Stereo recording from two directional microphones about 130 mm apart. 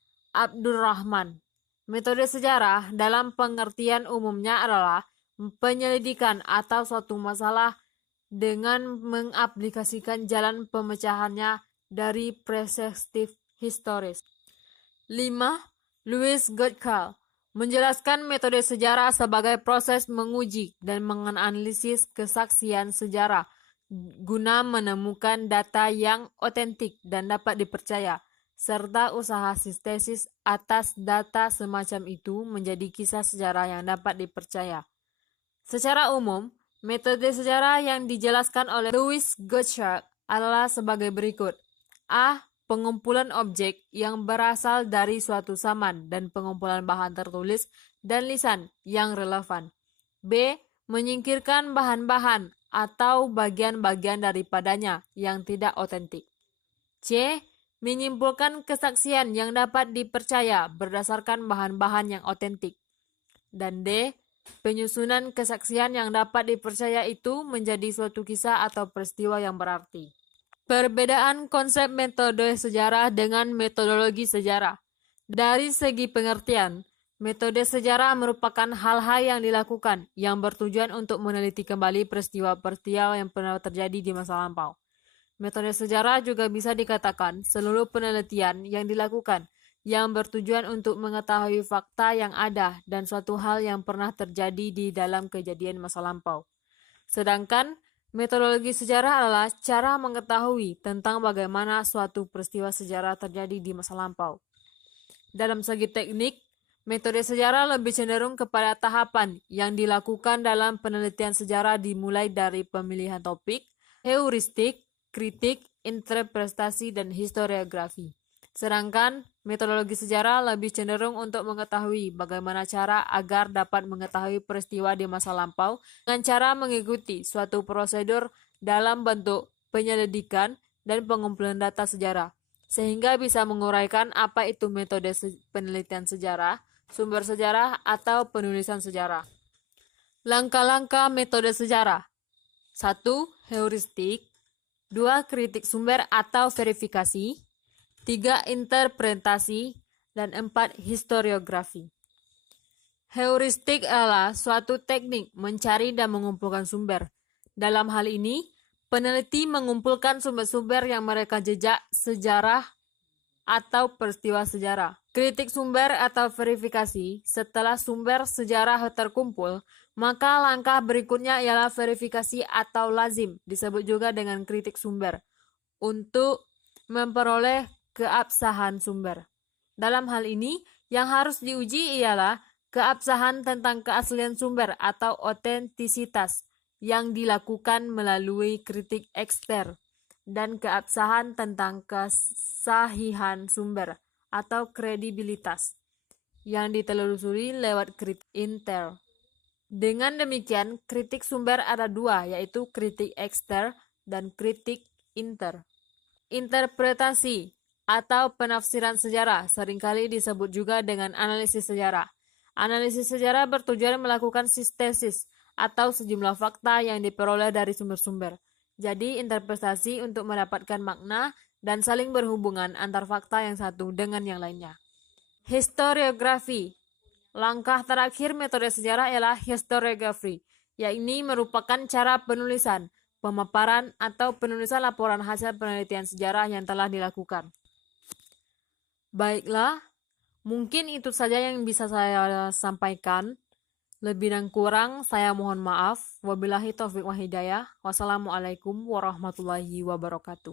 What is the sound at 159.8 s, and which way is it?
Speech, 30° left (ahead or behind).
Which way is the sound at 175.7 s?
25° left (ahead or behind).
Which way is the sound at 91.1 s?
30° left (ahead or behind).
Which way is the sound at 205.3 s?
20° left (ahead or behind).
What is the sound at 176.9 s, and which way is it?
Speech, 30° left (ahead or behind).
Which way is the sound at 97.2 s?
35° left (ahead or behind).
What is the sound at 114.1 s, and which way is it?
A woman's voice, 30° left (ahead or behind).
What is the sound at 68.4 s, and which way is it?
A woman's voice, 30° left (ahead or behind).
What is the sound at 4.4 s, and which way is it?
A woman's voice, 30° left (ahead or behind).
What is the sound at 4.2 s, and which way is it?
A woman's voice, 15° left (ahead or behind).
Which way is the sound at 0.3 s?
30° left (ahead or behind).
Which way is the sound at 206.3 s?
30° left (ahead or behind).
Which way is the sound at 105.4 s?
30° left (ahead or behind).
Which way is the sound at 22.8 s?
25° left (ahead or behind).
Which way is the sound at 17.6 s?
30° left (ahead or behind).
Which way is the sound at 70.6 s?
45° left (ahead or behind).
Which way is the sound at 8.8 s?
20° left (ahead or behind).